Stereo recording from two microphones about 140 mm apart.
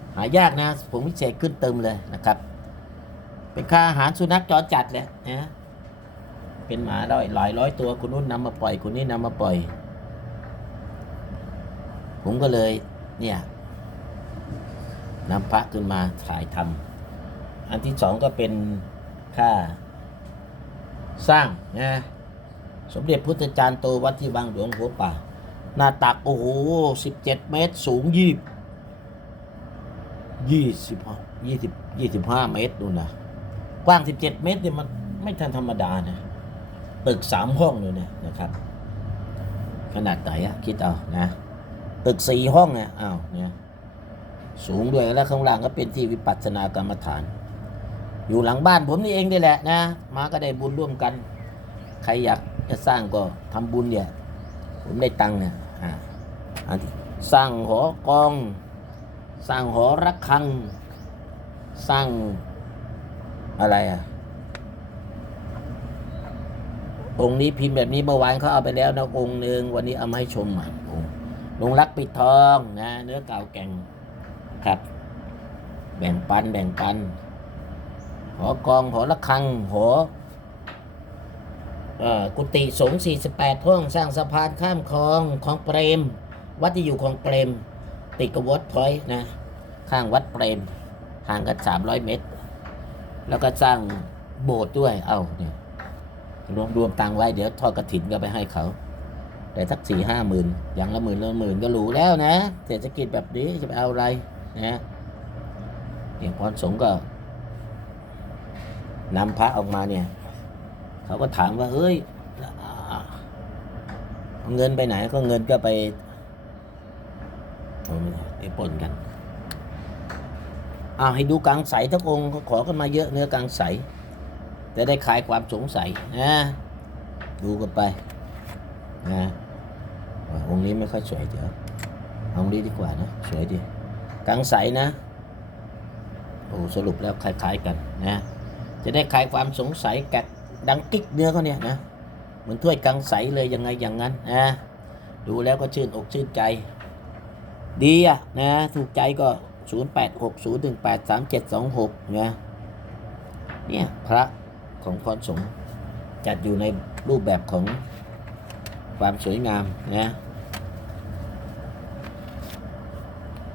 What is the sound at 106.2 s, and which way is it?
Speech, 30° left (ahead or behind).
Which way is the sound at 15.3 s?
30° left (ahead or behind).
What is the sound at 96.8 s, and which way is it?
Speech, 35° left (ahead or behind).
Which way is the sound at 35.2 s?
45° left (ahead or behind).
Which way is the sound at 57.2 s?
15° left (ahead or behind).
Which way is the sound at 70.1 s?
20° left (ahead or behind).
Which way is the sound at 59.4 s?
30° left (ahead or behind).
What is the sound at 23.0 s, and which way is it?
Speech, 35° left (ahead or behind).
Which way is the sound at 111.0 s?
35° left (ahead or behind).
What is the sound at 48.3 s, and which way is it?
Speech, 25° left (ahead or behind).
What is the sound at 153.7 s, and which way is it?
Speech, 30° left (ahead or behind).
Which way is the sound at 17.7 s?
50° left (ahead or behind).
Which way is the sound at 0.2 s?
40° left (ahead or behind).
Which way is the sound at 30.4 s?
30° left (ahead or behind).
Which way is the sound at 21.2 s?
45° left (ahead or behind).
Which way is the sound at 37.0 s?
45° left (ahead or behind).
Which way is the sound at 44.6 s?
35° left (ahead or behind).